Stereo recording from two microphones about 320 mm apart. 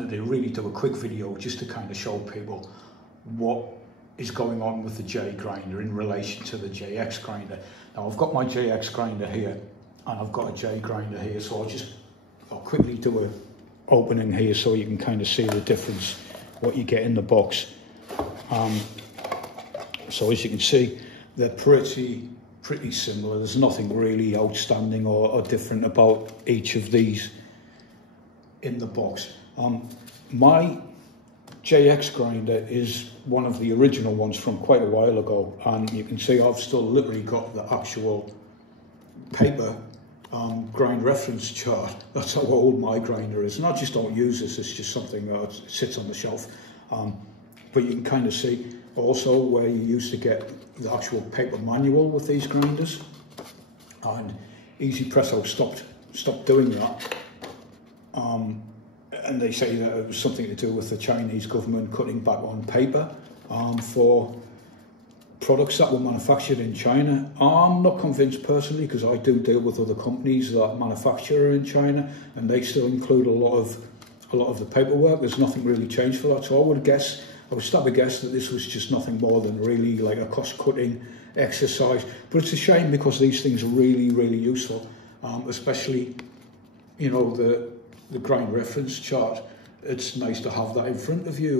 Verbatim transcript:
They really do a quick video just to kind of show people what is going on with the J grinder in relation to the J X grinder. Now I've got my J X grinder here and I've got a J grinder here, so I'll just I'll quickly do a opening here so you can kind of see the difference what you get in the box. Um, so as you can see, they're pretty pretty similar. There's nothing really outstanding or, or different about each of these in the box. Um, my J X grinder is one of the original ones from quite a while ago, and you can see I've still literally got the actual paper um, grind reference chart. That's how old my grinder is, and I just don't use this. It's just something that sits on the shelf. Um, but you can kind of see also where you used to get the actual paper manual with these grinders, and EasyPresso stopped stopped doing that. Um, and they say that it was something to do with the Chinese government cutting back on paper um, for products that were manufactured in China. I'm not convinced personally, because I do deal with other companies that manufacture in China, and they still include a lot of a lot of the paperwork. There's nothing really changed for that, so I would guess, I would stab a guess that this was just nothing more than really like a cost-cutting exercise. But it's a shame, because these things are really, really useful, um, especially, you know, the the grind reference chart. It's nice to have that in front of you.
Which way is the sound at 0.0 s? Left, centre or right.
Centre.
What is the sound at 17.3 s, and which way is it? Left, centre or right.
Drawer open or close, centre.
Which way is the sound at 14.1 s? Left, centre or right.
Centre.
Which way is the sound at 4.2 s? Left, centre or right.
Centre.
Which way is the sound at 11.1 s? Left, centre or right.
Centre.